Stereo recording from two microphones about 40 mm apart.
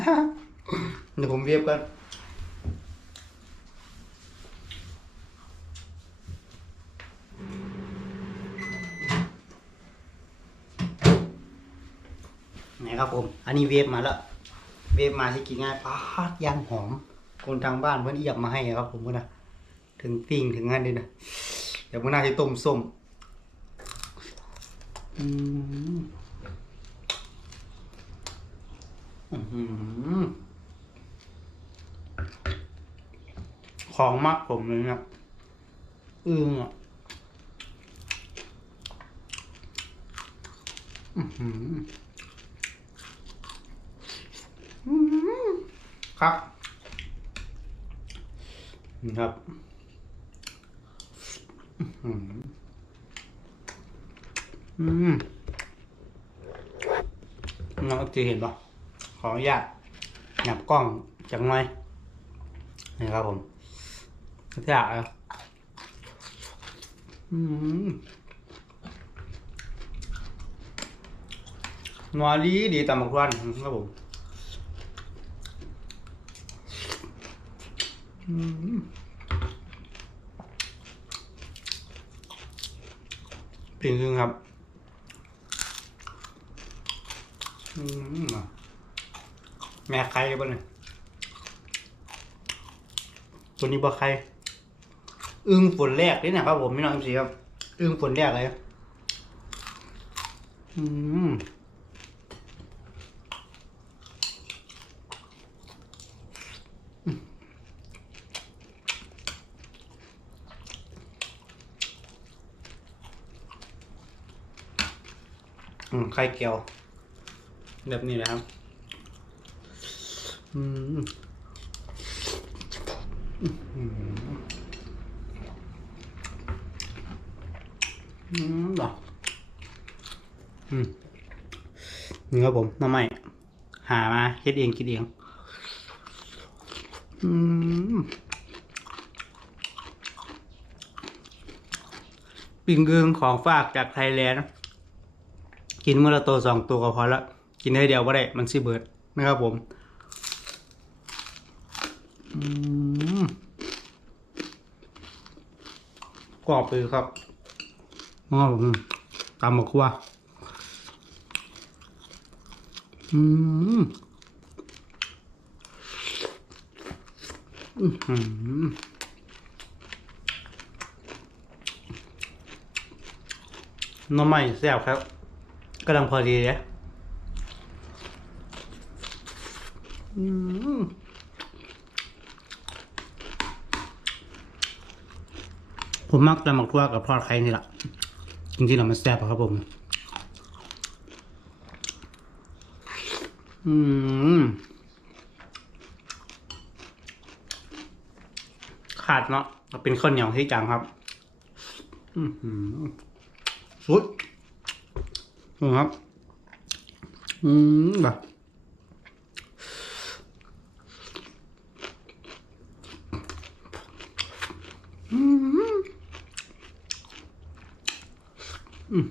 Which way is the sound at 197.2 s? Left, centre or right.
Centre.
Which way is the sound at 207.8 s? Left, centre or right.
Left.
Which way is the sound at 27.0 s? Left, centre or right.
Left.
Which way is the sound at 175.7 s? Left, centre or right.
Centre.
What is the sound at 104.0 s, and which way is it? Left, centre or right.
Cutlery, left.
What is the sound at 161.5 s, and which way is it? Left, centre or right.
Biting, left.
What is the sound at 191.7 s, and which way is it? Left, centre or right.
Biting, left.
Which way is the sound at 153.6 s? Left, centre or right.
Centre.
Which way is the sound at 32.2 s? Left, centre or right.
Left.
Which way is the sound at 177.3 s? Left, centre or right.
Left.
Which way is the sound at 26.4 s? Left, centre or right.
Left.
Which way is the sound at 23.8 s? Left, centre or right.
Centre.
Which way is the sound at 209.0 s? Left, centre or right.
Centre.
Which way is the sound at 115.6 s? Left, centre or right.
Centre.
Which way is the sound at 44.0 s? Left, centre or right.
Centre.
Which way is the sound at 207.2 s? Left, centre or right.
Left.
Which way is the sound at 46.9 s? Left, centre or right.
Centre.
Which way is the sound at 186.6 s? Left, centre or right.
Left.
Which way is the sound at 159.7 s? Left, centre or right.
Left.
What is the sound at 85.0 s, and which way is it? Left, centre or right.
Biting, centre.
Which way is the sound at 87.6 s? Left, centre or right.
Centre.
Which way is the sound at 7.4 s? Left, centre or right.
Centre.